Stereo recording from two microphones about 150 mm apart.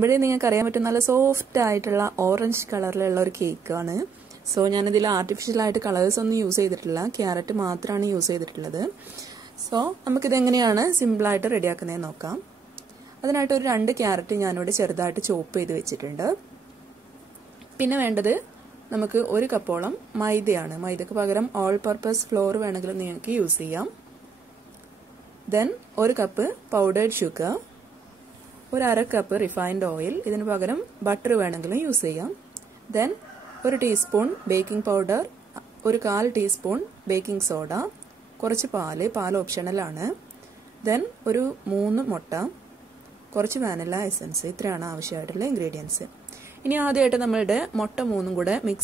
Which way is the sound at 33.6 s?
20° right (ahead or behind).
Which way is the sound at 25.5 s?
15° right (ahead or behind).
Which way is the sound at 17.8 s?
10° right (ahead or behind).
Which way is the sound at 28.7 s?
15° right (ahead or behind).